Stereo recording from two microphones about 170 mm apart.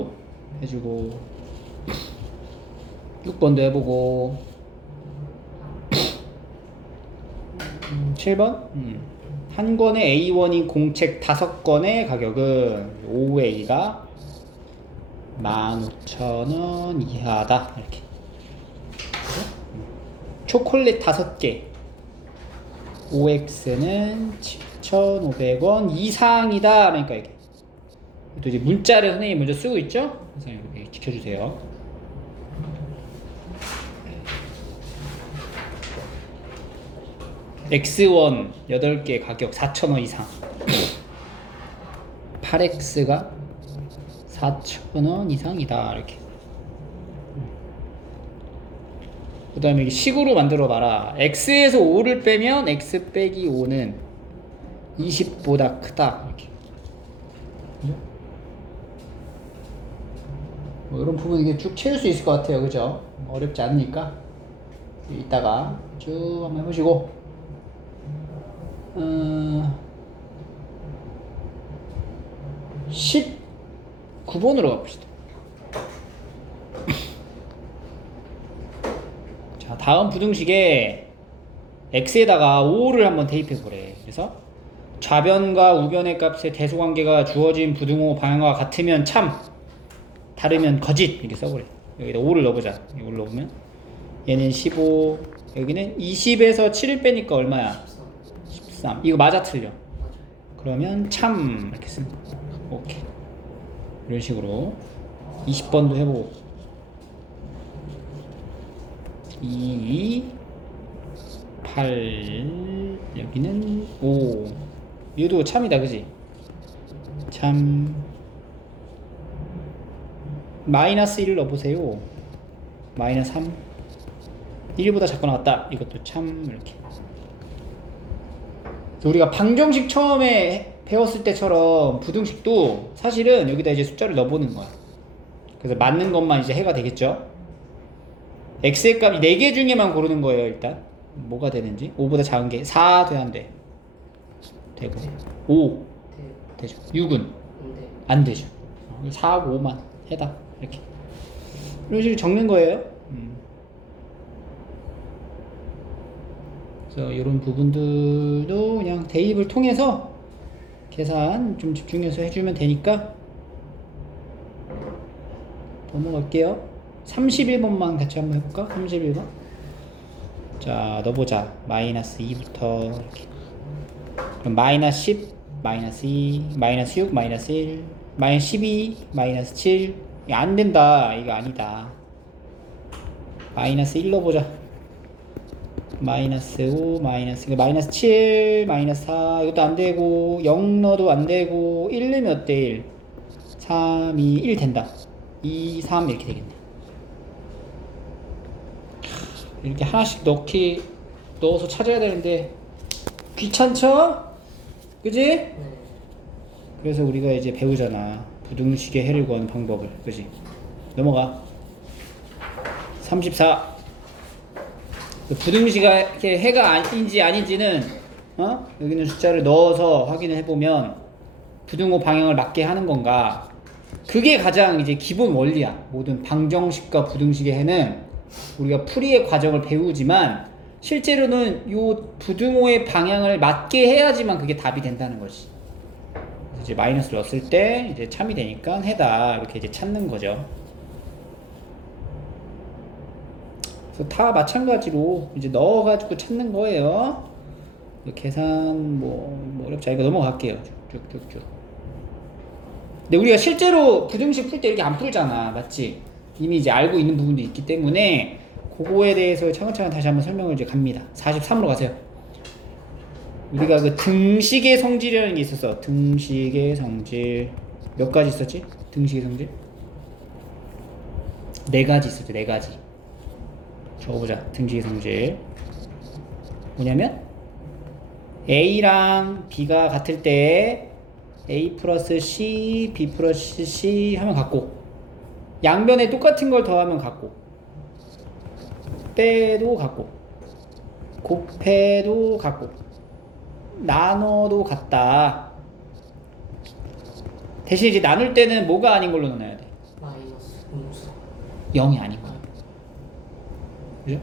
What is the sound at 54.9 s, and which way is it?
Speech, 40° right (ahead or behind).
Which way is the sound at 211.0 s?
40° right (ahead or behind).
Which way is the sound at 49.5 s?
40° right (ahead or behind).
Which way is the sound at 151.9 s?
35° right (ahead or behind).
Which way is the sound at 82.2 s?
35° right (ahead or behind).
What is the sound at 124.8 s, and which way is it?
Speech, 40° right (ahead or behind).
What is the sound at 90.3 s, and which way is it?
A man's voice, 40° right (ahead or behind).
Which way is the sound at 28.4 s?
35° right (ahead or behind).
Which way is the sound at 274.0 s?
45° right (ahead or behind).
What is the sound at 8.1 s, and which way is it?
Speech, 35° right (ahead or behind).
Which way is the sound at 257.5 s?
40° right (ahead or behind).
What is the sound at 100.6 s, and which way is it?
Speech, 40° right (ahead or behind).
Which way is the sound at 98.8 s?
40° right (ahead or behind).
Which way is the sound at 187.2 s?
35° right (ahead or behind).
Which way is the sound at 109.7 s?
35° right (ahead or behind).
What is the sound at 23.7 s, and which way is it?
Speech, 35° right (ahead or behind).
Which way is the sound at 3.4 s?
35° right (ahead or behind).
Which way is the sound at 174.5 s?
30° right (ahead or behind).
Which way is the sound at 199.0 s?
35° right (ahead or behind).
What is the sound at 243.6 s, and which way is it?
Speech, 45° right (ahead or behind).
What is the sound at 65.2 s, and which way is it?
Speech, 35° right (ahead or behind).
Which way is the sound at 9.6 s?
35° right (ahead or behind).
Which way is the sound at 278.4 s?
45° right (ahead or behind).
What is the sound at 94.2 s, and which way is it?
Speech, 45° right (ahead or behind).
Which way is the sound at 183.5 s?
35° right (ahead or behind).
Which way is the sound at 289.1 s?
45° right (ahead or behind).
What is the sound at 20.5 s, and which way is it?
Speech, 30° right (ahead or behind).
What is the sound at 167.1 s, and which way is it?
Speech, 35° right (ahead or behind).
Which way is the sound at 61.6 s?
30° right (ahead or behind).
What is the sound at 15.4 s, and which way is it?
Speech, 35° right (ahead or behind).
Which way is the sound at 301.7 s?
40° right (ahead or behind).